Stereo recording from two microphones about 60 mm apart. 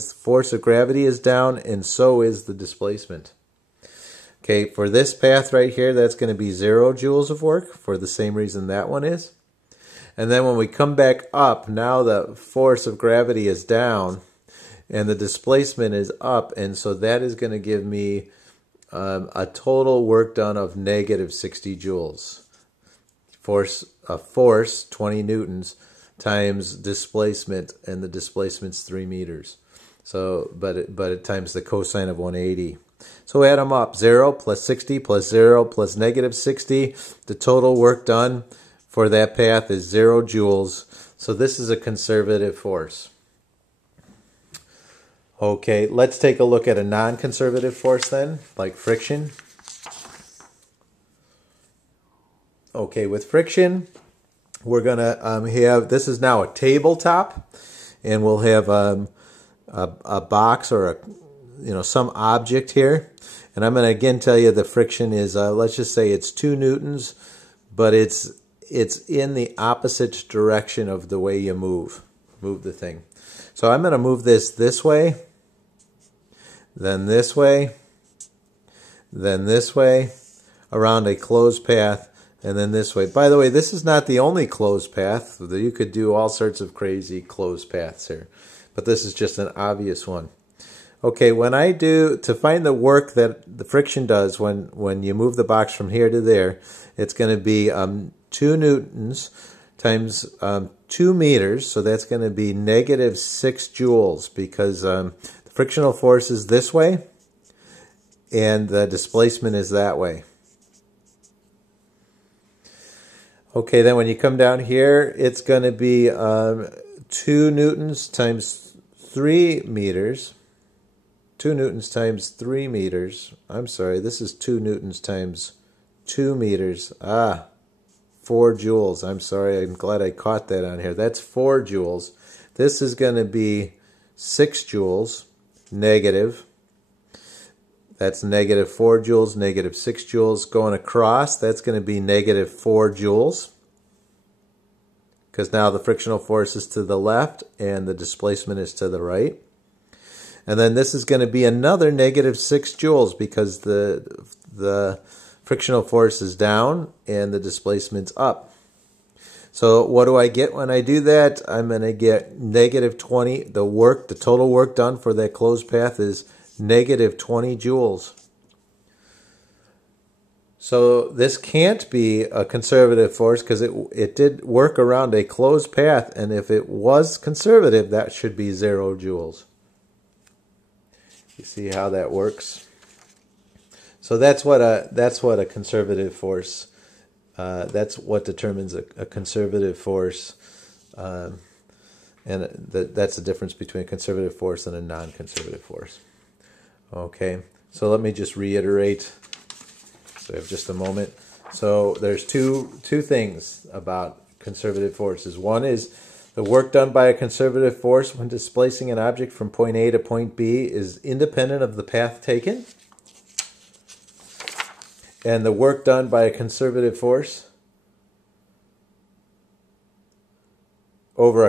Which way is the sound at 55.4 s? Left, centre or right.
Right.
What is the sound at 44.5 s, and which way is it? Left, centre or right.
Speech, centre.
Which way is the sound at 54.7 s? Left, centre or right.
Right.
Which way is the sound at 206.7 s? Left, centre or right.
Right.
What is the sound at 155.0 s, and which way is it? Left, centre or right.
Speech, right.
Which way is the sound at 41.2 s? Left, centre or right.
Right.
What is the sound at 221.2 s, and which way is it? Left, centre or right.
Speech, right.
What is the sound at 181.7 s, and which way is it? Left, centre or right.
Speech, centre.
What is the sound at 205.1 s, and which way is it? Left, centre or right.
Speech, right.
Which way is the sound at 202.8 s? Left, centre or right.
Right.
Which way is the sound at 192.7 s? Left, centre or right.
Right.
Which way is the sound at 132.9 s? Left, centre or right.
Right.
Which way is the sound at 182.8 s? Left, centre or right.
Centre.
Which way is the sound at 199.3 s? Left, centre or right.
Centre.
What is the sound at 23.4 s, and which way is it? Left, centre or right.
Speech, right.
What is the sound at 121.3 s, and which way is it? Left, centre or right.
Speech, right.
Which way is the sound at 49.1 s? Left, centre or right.
Centre.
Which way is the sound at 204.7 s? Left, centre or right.
Centre.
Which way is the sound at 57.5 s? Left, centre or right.
Right.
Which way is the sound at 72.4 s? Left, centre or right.
Centre.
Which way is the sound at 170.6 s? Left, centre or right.
Right.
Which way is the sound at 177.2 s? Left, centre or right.
Right.